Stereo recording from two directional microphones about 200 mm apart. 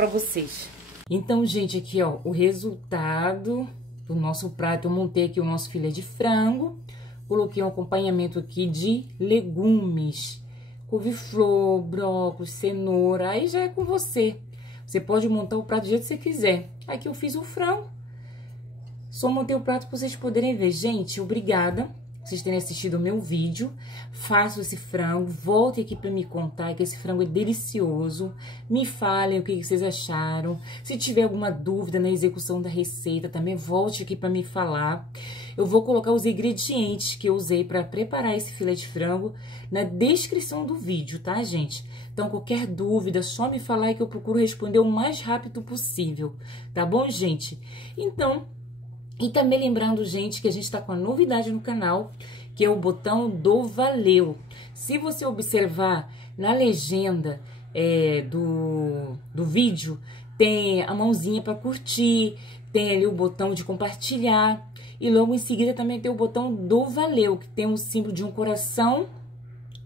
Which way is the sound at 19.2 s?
20° left (ahead or behind).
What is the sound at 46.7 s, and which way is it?
Speech, 25° left (ahead or behind).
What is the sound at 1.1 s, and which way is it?
Speech, 25° left (ahead or behind).